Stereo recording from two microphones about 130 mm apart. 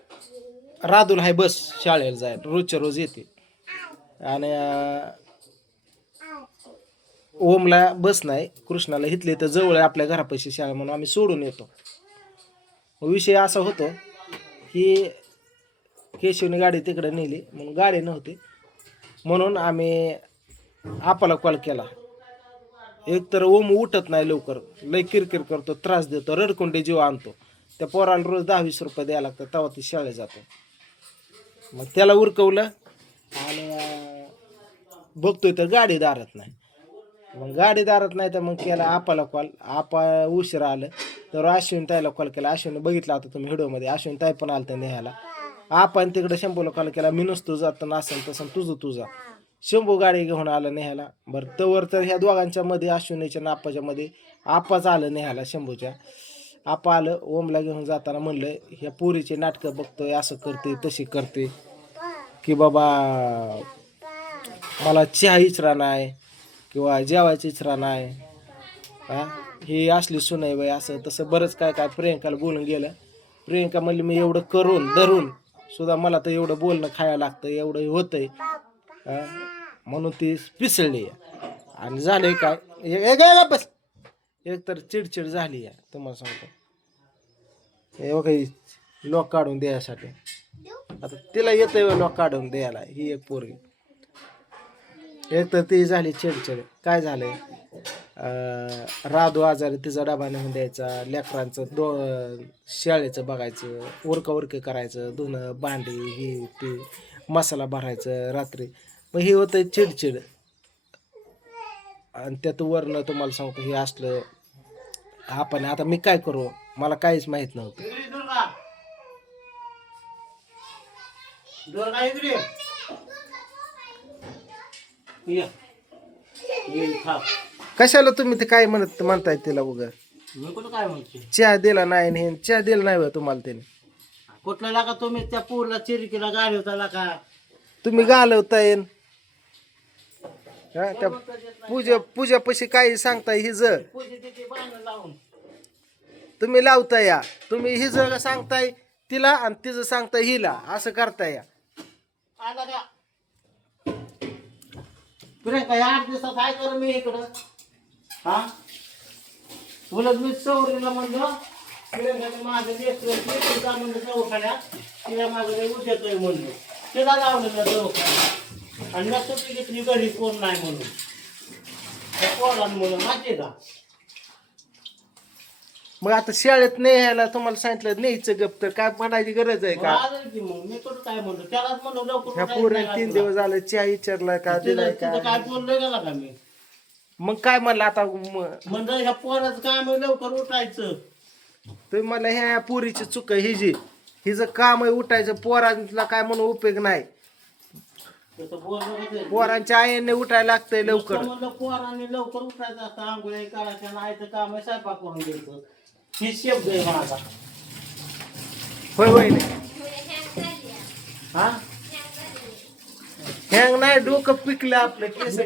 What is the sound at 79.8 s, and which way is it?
Speech, 60° left (ahead or behind).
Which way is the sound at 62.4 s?
35° left (ahead or behind).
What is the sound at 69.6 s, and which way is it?
A man's voice, 55° left (ahead or behind).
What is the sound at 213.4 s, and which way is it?
Speech, 10° left (ahead or behind).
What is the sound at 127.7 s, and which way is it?
A man's voice, 30° left (ahead or behind).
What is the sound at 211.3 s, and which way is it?
Speech, 50° right (ahead or behind).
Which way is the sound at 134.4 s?
5° left (ahead or behind).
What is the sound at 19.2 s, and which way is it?
Speech, 50° left (ahead or behind).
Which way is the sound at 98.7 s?
25° left (ahead or behind).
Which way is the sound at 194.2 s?
25° left (ahead or behind).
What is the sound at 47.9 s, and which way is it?
A man's voice, 70° left (ahead or behind).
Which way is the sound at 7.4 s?
55° left (ahead or behind).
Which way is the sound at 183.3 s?
15° left (ahead or behind).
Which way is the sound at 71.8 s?
55° left (ahead or behind).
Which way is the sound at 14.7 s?
60° left (ahead or behind).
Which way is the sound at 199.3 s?
25° left (ahead or behind).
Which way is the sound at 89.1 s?
5° left (ahead or behind).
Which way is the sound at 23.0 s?
60° left (ahead or behind).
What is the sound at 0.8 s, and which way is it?
Speech, 55° left (ahead or behind).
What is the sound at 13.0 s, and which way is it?
Speech, 55° left (ahead or behind).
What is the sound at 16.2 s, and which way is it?
Speech, 65° left (ahead or behind).